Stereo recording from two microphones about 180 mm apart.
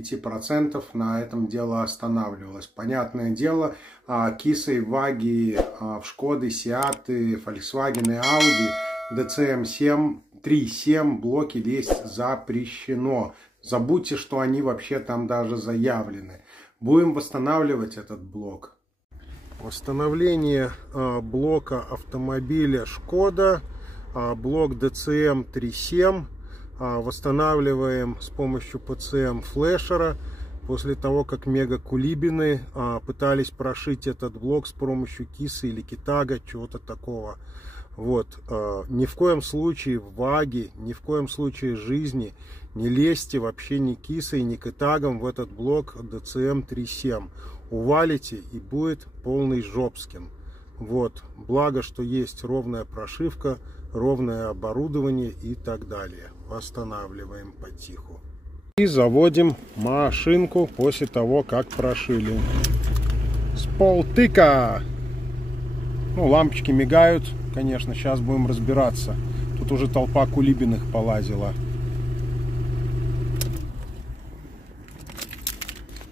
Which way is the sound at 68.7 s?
5° left (ahead or behind).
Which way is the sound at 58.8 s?
5° left (ahead or behind).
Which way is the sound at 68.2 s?
5° right (ahead or behind).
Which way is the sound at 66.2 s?
5° left (ahead or behind).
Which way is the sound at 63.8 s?
Centre (ahead or behind).